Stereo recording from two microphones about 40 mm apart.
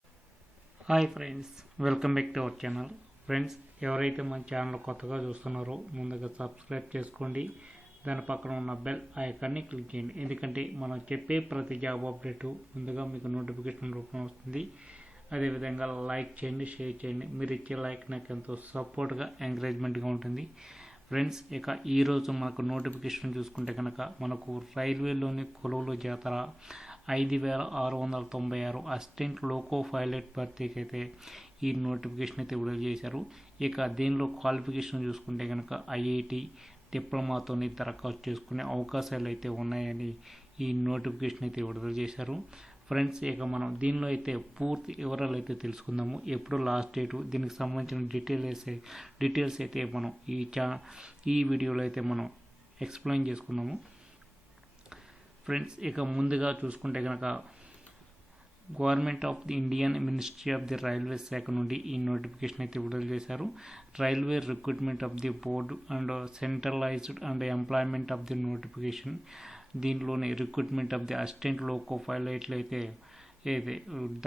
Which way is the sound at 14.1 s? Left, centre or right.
Centre.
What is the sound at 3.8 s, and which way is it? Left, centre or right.
Speech, right.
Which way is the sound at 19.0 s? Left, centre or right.
Centre.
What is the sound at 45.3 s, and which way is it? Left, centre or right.
Speech, centre.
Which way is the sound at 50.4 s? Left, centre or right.
Centre.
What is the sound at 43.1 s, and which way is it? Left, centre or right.
Speech, centre.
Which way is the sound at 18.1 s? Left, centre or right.
Right.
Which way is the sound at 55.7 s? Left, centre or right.
Centre.